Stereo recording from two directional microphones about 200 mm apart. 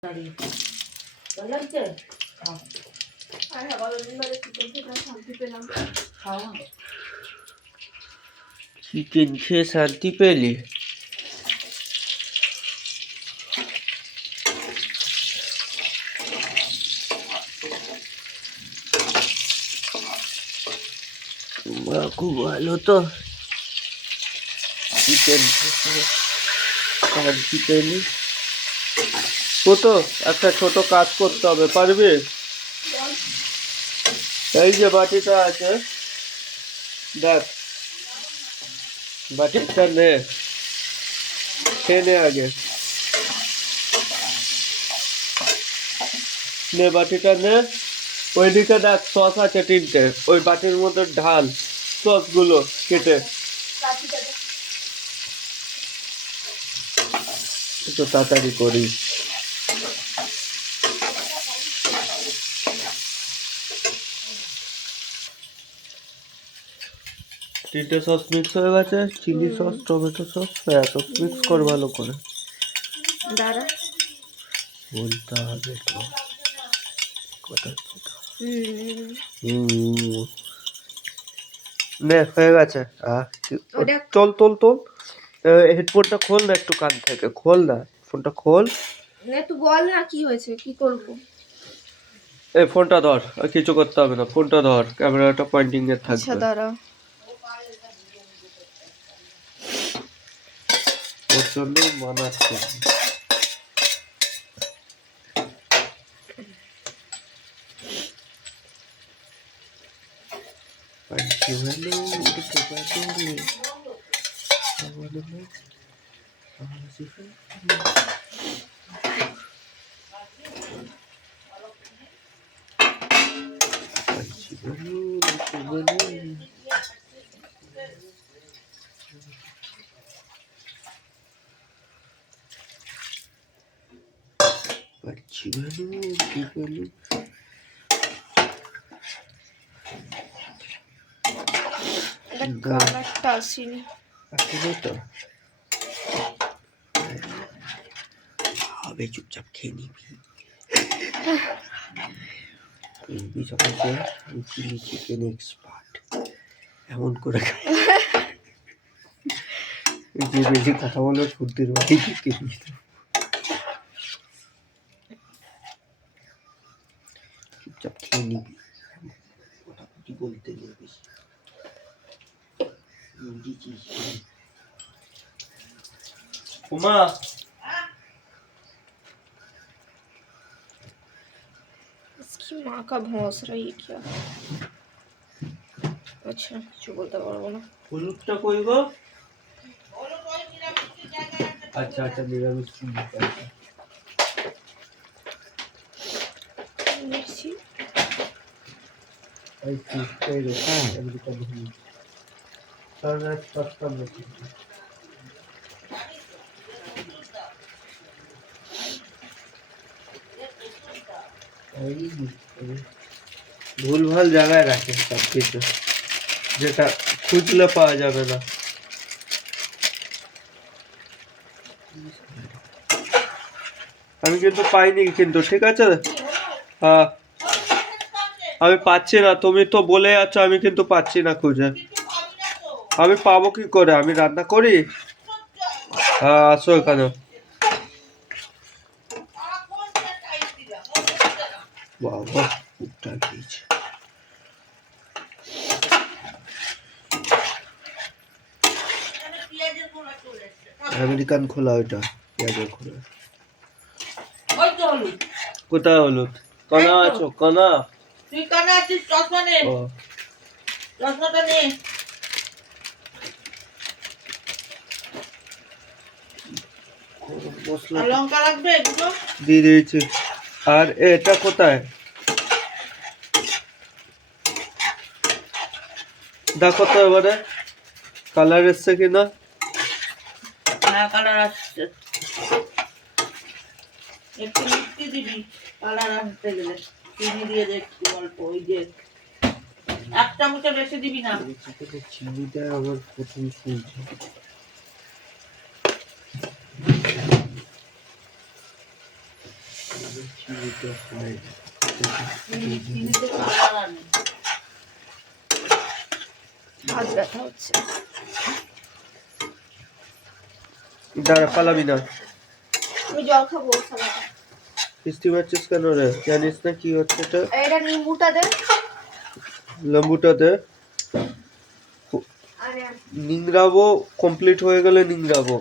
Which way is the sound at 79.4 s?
Centre (ahead or behind).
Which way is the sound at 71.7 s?
30° right (ahead or behind).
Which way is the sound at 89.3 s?
50° left (ahead or behind).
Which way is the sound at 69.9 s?
15° right (ahead or behind).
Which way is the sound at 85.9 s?
5° left (ahead or behind).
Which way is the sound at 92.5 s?
5° right (ahead or behind).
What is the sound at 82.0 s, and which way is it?
Cutlery, 5° left (ahead or behind).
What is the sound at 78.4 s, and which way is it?
A woman's voice, 40° left (ahead or behind).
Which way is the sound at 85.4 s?
10° left (ahead or behind).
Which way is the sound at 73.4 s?
45° left (ahead or behind).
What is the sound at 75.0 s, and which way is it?
Cutlery, 5° right (ahead or behind).